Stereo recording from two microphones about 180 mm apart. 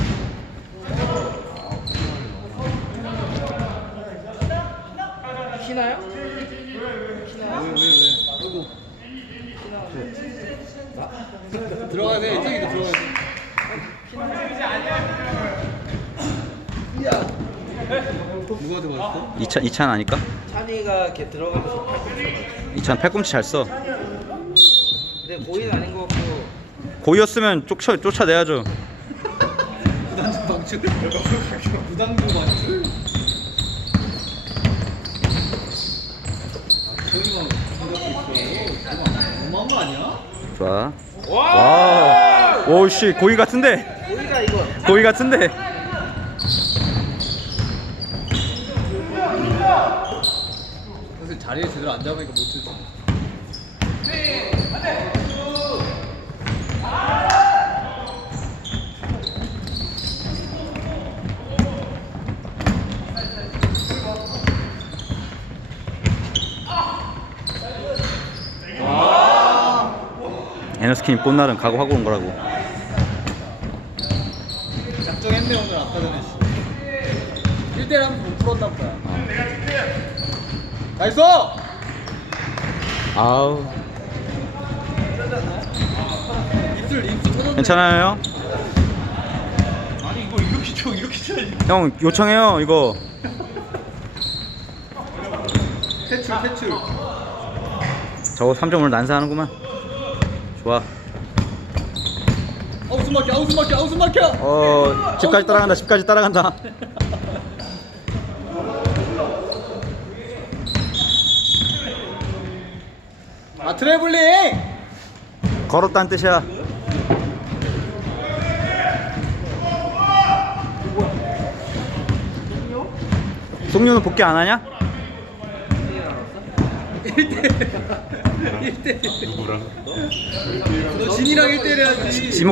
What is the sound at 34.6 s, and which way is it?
Basketball bounce, centre (ahead or behind).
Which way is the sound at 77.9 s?
30° right (ahead or behind).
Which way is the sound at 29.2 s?
60° right (ahead or behind).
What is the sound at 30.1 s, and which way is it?
Basketball bounce, 65° right (ahead or behind).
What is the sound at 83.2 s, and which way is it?
Speech, 30° left (ahead or behind).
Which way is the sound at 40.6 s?
15° right (ahead or behind).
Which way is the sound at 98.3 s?
10° right (ahead or behind).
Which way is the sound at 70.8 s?
10° right (ahead or behind).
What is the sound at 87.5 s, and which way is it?
Speech, centre (ahead or behind).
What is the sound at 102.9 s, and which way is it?
Speech, 35° right (ahead or behind).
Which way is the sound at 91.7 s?
10° right (ahead or behind).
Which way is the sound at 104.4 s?
20° left (ahead or behind).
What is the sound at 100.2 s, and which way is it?
Basketball bounce, 10° right (ahead or behind).